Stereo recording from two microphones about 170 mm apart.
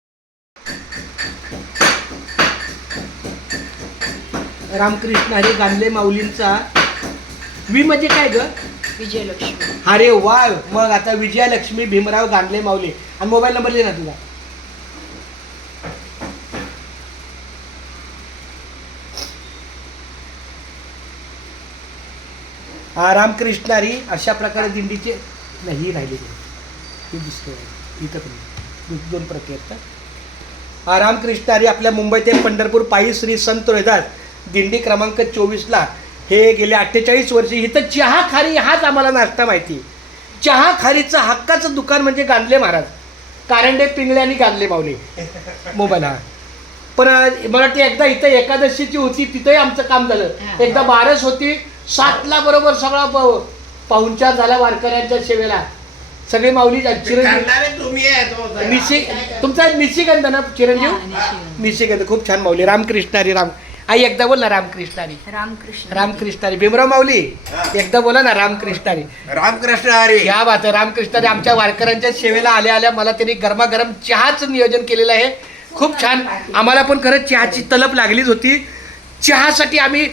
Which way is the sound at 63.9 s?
Centre (ahead or behind).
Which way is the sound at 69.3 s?
20° right (ahead or behind).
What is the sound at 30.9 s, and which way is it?
A man's voice, 20° right (ahead or behind).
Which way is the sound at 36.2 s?
15° right (ahead or behind).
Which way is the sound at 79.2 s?
10° right (ahead or behind).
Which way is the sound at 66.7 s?
20° right (ahead or behind).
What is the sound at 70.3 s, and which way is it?
A man's voice, 5° left (ahead or behind).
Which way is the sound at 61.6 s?
20° right (ahead or behind).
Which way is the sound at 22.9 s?
20° right (ahead or behind).